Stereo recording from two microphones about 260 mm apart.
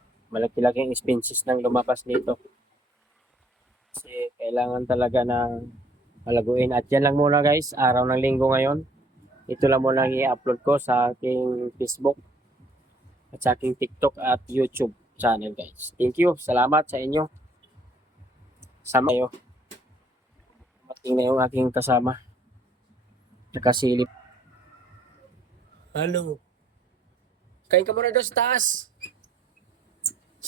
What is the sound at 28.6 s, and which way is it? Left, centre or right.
Speech, right.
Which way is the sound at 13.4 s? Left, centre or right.
Centre.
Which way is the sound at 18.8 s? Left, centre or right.
Centre.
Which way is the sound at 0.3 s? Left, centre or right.
Centre.